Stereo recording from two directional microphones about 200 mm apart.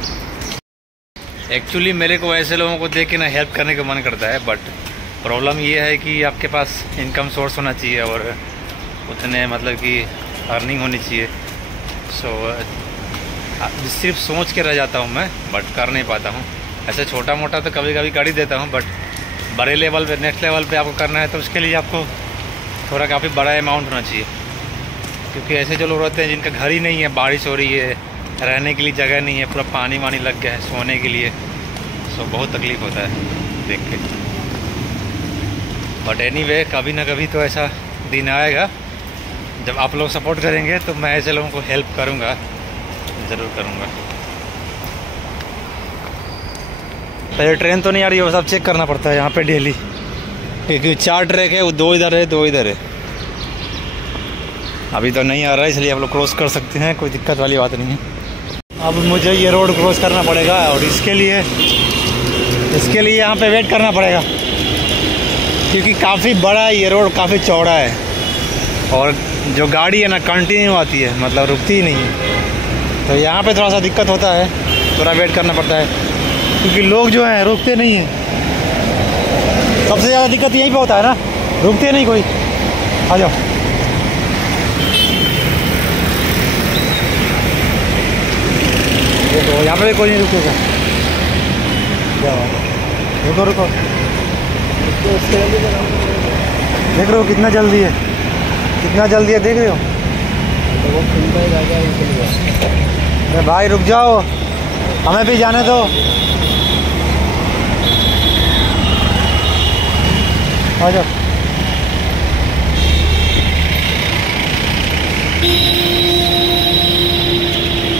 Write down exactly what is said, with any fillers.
Actually मेरे को ऐसे लोगों को देख के ना हेल्प करने का मन करता है, बट प्रॉब्लम ये है कि आपके पास इनकम सोर्स होना चाहिए और उतने मतलब कि अर्निंग होनी चाहिए। सो so, सिर्फ सोच के रह जाता हूँ मैं, बट कर नहीं पाता हूँ। ऐसे छोटा मोटा तो कभी कभी कर ही देता हूँ, बट बड़े लेवल पे, नेक्स्ट लेवल पे आपको करना है तो उसके लिए आपको थोड़ा काफ़ी बड़ा अमाउंट होना चाहिए। क्योंकि ऐसे जो लोग रहते हैं जिनका घर ही नहीं है, बारिश हो रही है, रहने के लिए जगह नहीं है, पूरा पानी वानी लग गया है सोने के लिए, सो बहुत तकलीफ़ होता है देख के। बट एनीवे कभी ना कभी तो ऐसा दिन आएगा जब आप लोग सपोर्ट करेंगे तो मैं ऐसे लोगों को हेल्प करूँगा, ज़रूर करूँगा। पहले ट्रेन तो नहीं आ रही है, वो सब चेक करना पड़ता है यहाँ पे डेली, क्योंकि चार ट्रैक है, वो दो इधर है दो इधर है। अभी तो नहीं आ रहा है, इसलिए आप लोग क्रॉस कर सकते हैं, कोई दिक्कत वाली बात नहीं है। अब मुझे ये रोड क्रॉस करना पड़ेगा और इसके लिए इसके लिए यहाँ पे वेट करना पड़ेगा, क्योंकि काफ़ी बड़ा है ये रोड, काफ़ी चौड़ा है और जो गाड़ी है ना कंटिन्यू आती है, मतलब रुकती ही नहीं है। तो यहाँ पे थोड़ा सा दिक्कत होता है, थोड़ा वेट करना पड़ता है, क्योंकि लोग जो हैं रुकते नहीं हैं। सबसे ज़्यादा दिक्कत यहीं पे होता है ना, रुकते नहीं कोई। आ जाओ, तो यहाँ पे कोई नहीं रुकेगा। रुको रुको, देख रहे हो कितना जल्दी है, कितना जल्दी है, देख रहे हो। अरे भाई रुक जाओ, हमें भी जाने दो। आ जाओ,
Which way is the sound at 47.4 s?
5° left (ahead or behind).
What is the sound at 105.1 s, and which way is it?
A man's voice, 20° left (ahead or behind).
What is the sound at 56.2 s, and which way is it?
Speech, 15° left (ahead or behind).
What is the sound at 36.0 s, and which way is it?
Speech, centre (ahead or behind).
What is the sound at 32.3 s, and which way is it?
Speech, centre (ahead or behind).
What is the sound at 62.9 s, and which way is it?
Speech, 15° left (ahead or behind).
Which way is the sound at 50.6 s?
20° left (ahead or behind).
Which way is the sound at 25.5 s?
Centre (ahead or behind).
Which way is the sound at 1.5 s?
Centre (ahead or behind).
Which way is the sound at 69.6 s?
10° left (ahead or behind).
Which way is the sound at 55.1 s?
5° right (ahead or behind).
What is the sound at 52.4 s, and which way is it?
Speech, 15° left (ahead or behind).